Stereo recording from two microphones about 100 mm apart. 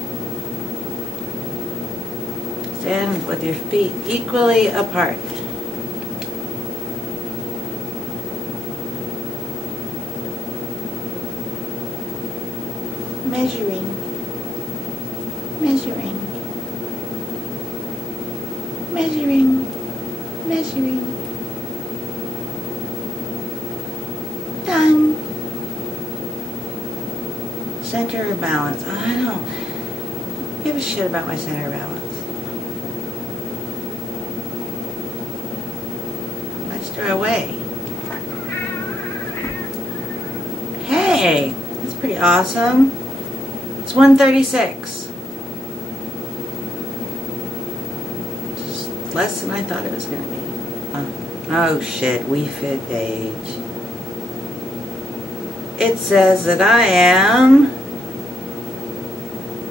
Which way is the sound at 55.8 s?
10° right (ahead or behind).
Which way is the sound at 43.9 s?
5° right (ahead or behind).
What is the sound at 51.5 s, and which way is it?
A woman's voice, 5° right (ahead or behind).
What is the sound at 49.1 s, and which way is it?
A woman's voice, 5° right (ahead or behind).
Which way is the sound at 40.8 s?
5° right (ahead or behind).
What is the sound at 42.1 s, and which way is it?
A woman's voice, 5° right (ahead or behind).